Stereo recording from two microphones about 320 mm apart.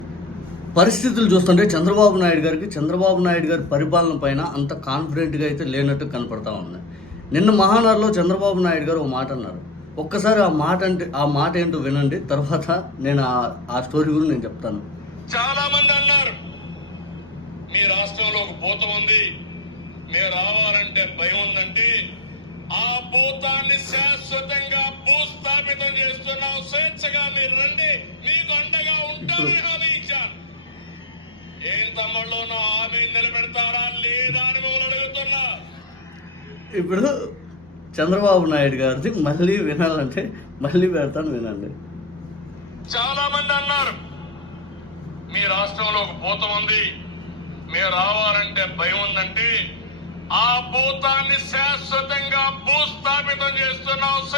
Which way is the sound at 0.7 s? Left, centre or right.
Centre.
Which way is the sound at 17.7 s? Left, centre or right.
Centre.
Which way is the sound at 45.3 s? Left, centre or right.
Centre.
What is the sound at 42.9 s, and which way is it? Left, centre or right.
A man's voice, centre.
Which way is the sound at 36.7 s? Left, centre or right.
Centre.